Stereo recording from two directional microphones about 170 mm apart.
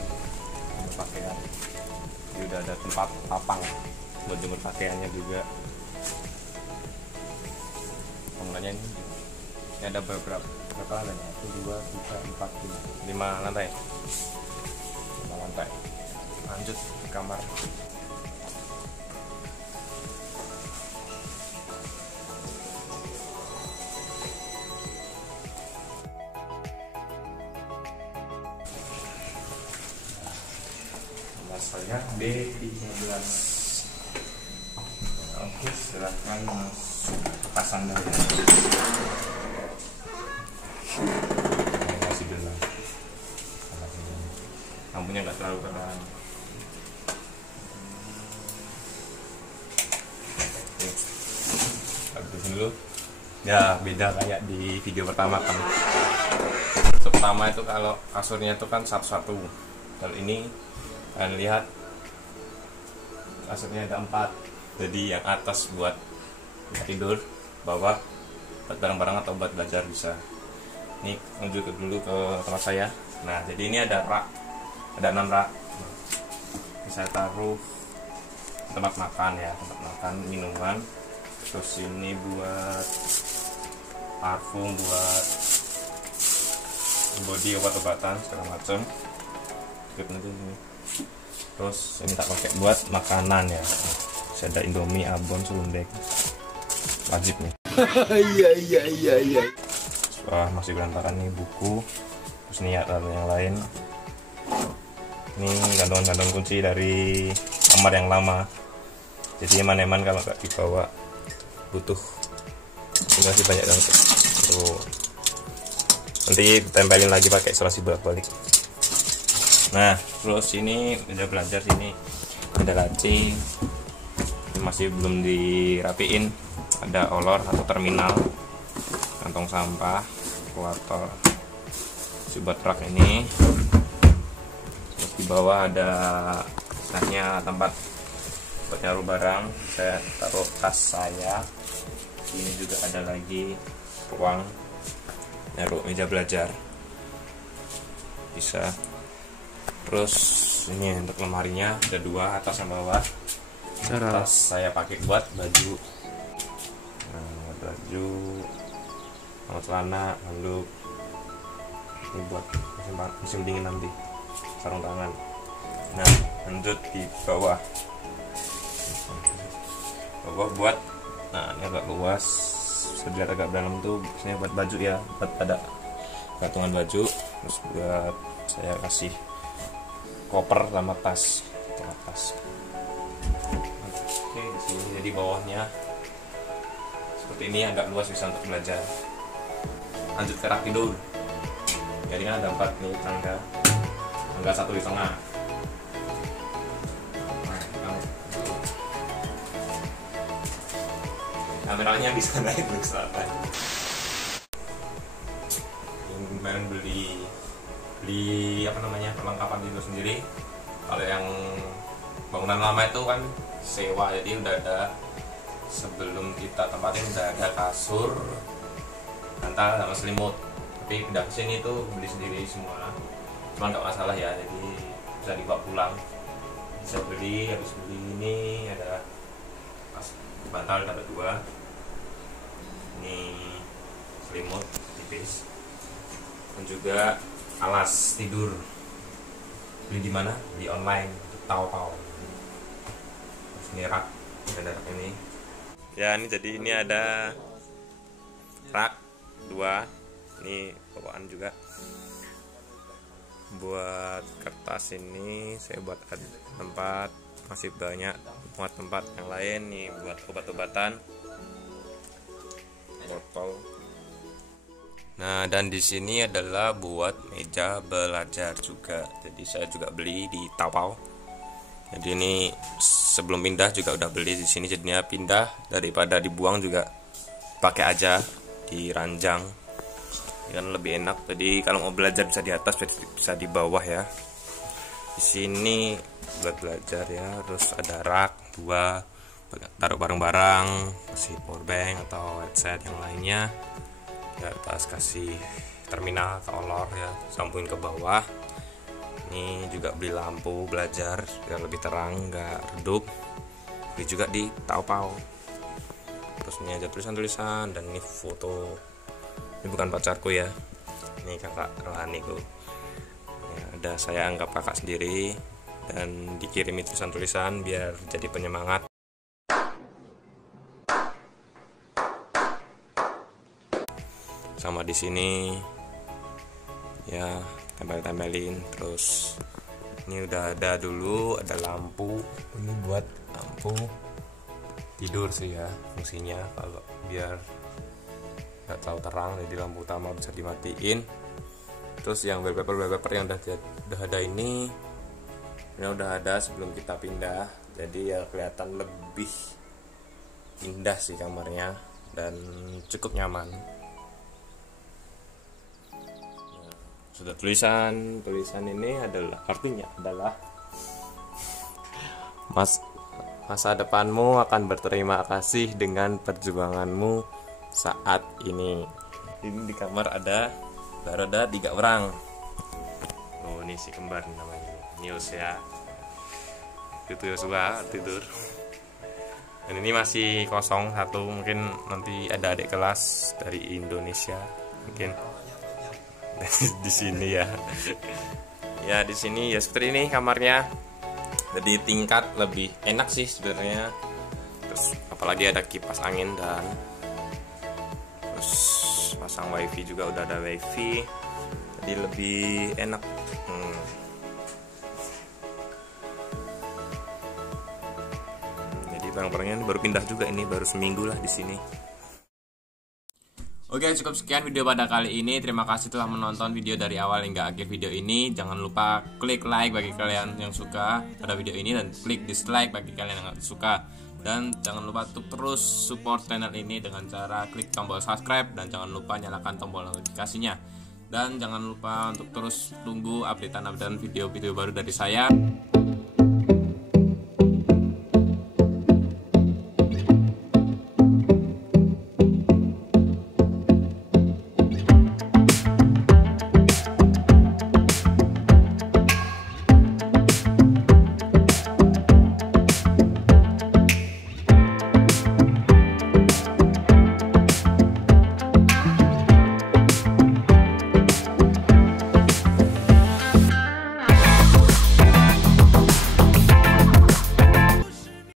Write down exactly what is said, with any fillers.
jemur pakaian. Jadi udah ada tempat papang buat jemur pakaiannya juga. Bangunannya ini, ini ada beberapa berapa lantai? Satu, dua, tiga, empat, lima, lima lantai. Lima lantai. Lanjut di kamar. Saya B tiga belas. Oke, silahkan masuk pas sandalnya. Masih gelap. Lampunya nggak terlalu terang. Oke, bagus dulu. Ya beda kayak di video pertama kan. Pertama itu kalau kasurnya itu kan satu-satu. Kalau ini kalian lihat kasurnya ada empat, jadi yang atas buat tidur, bawah buat barang-barang atau buat belajar bisa. Ini lanjut dulu ke tempat saya. Nah, jadi ini ada rak, ada enam rak. Saya taruh tempat makan ya, tempat makan minuman. Terus ini buat parfum, buat body, obat-obatan segala macam. Skip nanti ini. Terus ini tak pakai buat makanan ya. Saya ada Indomie, Abon, Serundeng. Wajib nih. Iya iya iya iya. Wah, masih berantakan nih buku. Terus nih ada yang lain. Ini kantong-kantong kunci dari kamar yang lama. Jadi eman-eman kalau nggak dibawa butuh. Ini masih banyak banget. Tuh. Nanti tempelin lagi pakai isolasi bolak-balik. Nah, terus ini udah belajar sini ada laci, masih belum dirapiin, ada olor atau terminal, kantong sampah, kuator, buat rak ini. Terus di bawah ada misalnya tempat buat nyaruh barang, saya taruh tas saya. Ini juga ada lagi ruang nyaruh meja belajar, bisa. Terus ini untuk lemarinya ada dua, atas sama bawah. Atas saya pakai buat baju, nah, baju, sama celana, handuk. Ini buat musim, musim dingin nanti, sarung tangan. Nah, lanjut di bawah. Bawah buat, nah ini agak luas, sedikit agak dalam tuh, biasanya buat baju ya, buat ada gantungan baju. Terus buat saya kasih koper sama tas ke atas. Oke, sini jadi bawahnya seperti ini, agak luas bisa untuk belajar. Lanjut ke rak tidur. Jadi kan ada empat nih tangga, tangga satu di tengah. Kameranya bisa naik ke selatan. Yang kemarin beli beli apa namanya perlengkapan tidur sendiri. Kalau yang bangunan lama itu kan sewa, jadi udah ada sebelum kita tempatin udah ada kasur, bantal sama selimut. Tapi pindah ke sini tuh beli sendiri semua, cuma nggak masalah ya, jadi bisa dibawa pulang. Bisa beli, habis beli ini ada bantal dapat dua, ini selimut tipis, dan juga alas tidur. Beli di mana? Di online, Taobao. Terus ini rak, ada rak ini. Ya, ini jadi ini ada rak dua, ini bawaan juga. Buat kertas ini saya buat tempat, masih banyak buat tempat yang lain nih, buat obat-obatan, botol. Nah, dan di sini adalah buat meja belajar juga. Jadi saya juga beli di Taobao. Jadi ini sebelum pindah juga udah beli di sini, jadinya pindah daripada dibuang juga pakai aja di ranjang. Kan lebih enak. Jadi kalau mau belajar bisa di atas, bisa di bawah ya. Di sini buat belajar ya. Terus ada rak dua, taruh barang-barang, kasih powerbank atau headset yang lainnya. Di atas kasih terminal atau olor ya, sambungin ke bawah. Ini juga beli lampu belajar biar lebih terang, nggak redup. Beli juga di Taobao. Terus ini aja tulisan-tulisan, dan ini foto. Ini bukan pacarku ya, ini kakak rohaniku ya, ada saya anggap kakak sendiri, dan dikirimi tulisan-tulisan biar jadi penyemangat. Sama di sini ya, tempel-tempelin. Terus ini udah ada dulu, ada lampu, ini buat lampu tidur sih ya fungsinya, kalau biar nggak terlalu terang, jadi lampu utama bisa dimatiin. Terus yang wallpaper wallpaper yang udah, udah ada ini ini udah ada sebelum kita pindah, jadi ya kelihatan lebih indah sih kamarnya dan cukup nyaman. Nah, sudah tulisan tulisan ini adalah artinya adalah Mas masa depanmu akan berterima kasih dengan perjuanganmu saat ini. Ini di kamar ada baru ada tiga orang. Oh, ini si kembar namanya, Nius ya. Itu Yosua tidur. Dan ini masih kosong satu, mungkin nanti ada adik kelas dari Indonesia mungkin di sini ya. Ya di sini ya seperti ini kamarnya. Jadi tingkat lebih enak sih sebenarnya. Terus apalagi ada kipas angin, dan terus pasang wifi juga, udah ada wifi, jadi lebih enak. hmm. Jadi barang-barangnya baru pindah juga, ini baru seminggu lah di sini. Oke, cukup sekian video pada kali ini. Terima kasih telah menonton video dari awal hingga akhir video ini. Jangan lupa klik like bagi kalian yang suka pada video ini, dan klik dislike bagi kalian yang gak suka. Dan jangan lupa untuk terus support channel ini dengan cara klik tombol subscribe, dan jangan lupa nyalakan tombol notifikasinya. Dan jangan lupa untuk terus tunggu updatean-updatean video-video baru dari saya.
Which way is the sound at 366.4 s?
15° left (ahead or behind).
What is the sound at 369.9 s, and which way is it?
Speech, 35° left (ahead or behind).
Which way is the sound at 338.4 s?
10° left (ahead or behind).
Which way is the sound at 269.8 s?
10° right (ahead or behind).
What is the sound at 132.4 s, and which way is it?
Speech, 5° left (ahead or behind).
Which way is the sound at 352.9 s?
20° left (ahead or behind).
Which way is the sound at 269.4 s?
25° right (ahead or behind).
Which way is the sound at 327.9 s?
Centre (ahead or behind).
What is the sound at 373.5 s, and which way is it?
Speech, centre (ahead or behind).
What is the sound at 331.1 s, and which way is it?
Speech, centre (ahead or behind).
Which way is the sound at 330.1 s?
15° left (ahead or behind).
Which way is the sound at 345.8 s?
15° left (ahead or behind).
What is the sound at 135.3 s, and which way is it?
Speech, 20° left (ahead or behind).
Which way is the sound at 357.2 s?
50° left (ahead or behind).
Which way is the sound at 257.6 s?
15° right (ahead or behind).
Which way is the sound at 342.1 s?
15° left (ahead or behind).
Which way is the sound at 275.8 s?
10° right (ahead or behind).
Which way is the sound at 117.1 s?
15° left (ahead or behind).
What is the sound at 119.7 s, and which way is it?
Speech, 40° left (ahead or behind).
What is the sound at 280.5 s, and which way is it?
Speech, 5° right (ahead or behind).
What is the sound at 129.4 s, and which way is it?
Speech, 10° left (ahead or behind).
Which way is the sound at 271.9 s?
5° right (ahead or behind).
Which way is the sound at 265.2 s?
5° right (ahead or behind).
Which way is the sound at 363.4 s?
20° left (ahead or behind).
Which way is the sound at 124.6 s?
10° left (ahead or behind).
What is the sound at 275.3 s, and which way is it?
Speech, 25° right (ahead or behind).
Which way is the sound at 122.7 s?
25° left (ahead or behind).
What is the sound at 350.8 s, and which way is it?
Speech, 20° left (ahead or behind).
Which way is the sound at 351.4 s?
20° left (ahead or behind).